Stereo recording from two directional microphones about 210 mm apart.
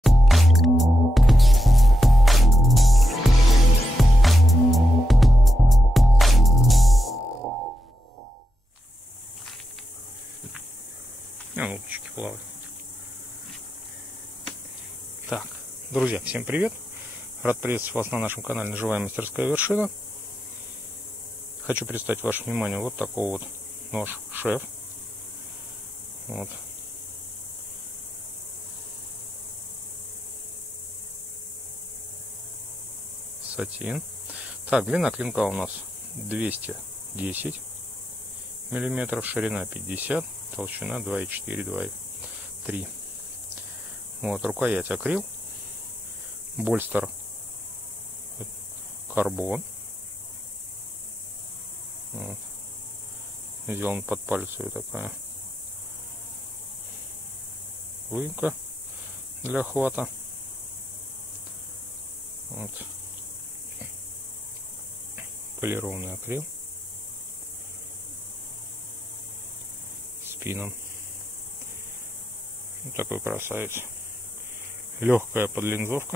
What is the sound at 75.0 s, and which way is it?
Speech, 10° right (ahead or behind).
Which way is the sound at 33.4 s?
5° right (ahead or behind).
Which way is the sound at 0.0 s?
Centre (ahead or behind).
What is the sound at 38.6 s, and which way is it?
Speech, 5° right (ahead or behind).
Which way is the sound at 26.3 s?
5° right (ahead or behind).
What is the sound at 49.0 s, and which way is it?
Speech, 5° right (ahead or behind).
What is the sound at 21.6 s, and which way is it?
Speech, 5° right (ahead or behind).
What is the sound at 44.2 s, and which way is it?
Speech, 5° right (ahead or behind).